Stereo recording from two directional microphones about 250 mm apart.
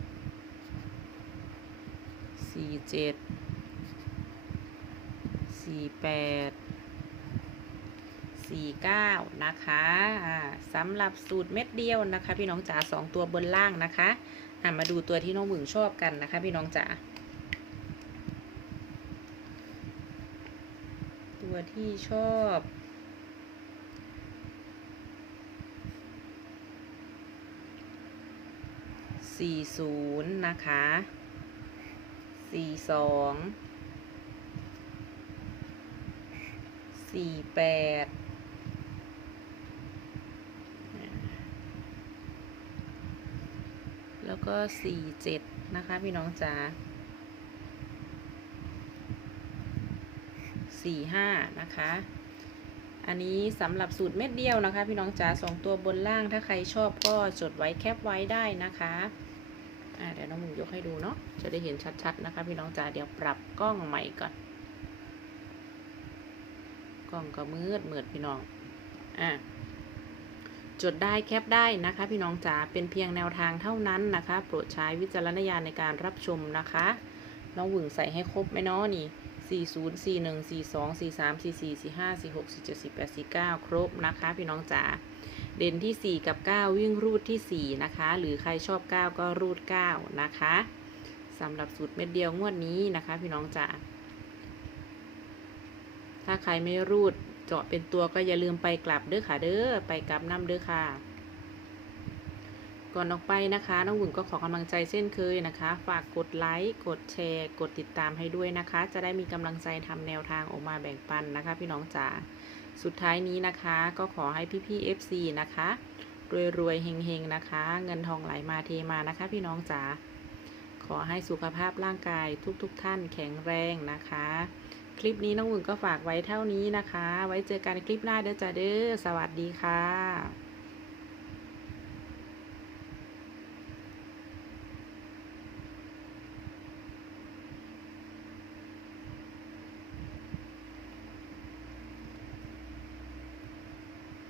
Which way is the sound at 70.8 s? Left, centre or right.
Centre.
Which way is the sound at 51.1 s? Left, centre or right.
Right.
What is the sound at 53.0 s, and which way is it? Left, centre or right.
A woman's voice, centre.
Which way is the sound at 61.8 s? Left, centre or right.
Centre.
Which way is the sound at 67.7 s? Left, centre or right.
Centre.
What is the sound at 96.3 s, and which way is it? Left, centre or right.
Speech, centre.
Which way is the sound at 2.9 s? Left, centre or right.
Right.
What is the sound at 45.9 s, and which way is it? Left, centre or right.
A woman's voice, right.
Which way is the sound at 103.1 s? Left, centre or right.
Centre.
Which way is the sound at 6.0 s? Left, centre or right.
Right.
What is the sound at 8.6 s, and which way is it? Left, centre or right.
Speech, centre.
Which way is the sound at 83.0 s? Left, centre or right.
Centre.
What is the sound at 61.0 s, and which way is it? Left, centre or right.
Speech, centre.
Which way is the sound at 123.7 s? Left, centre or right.
Centre.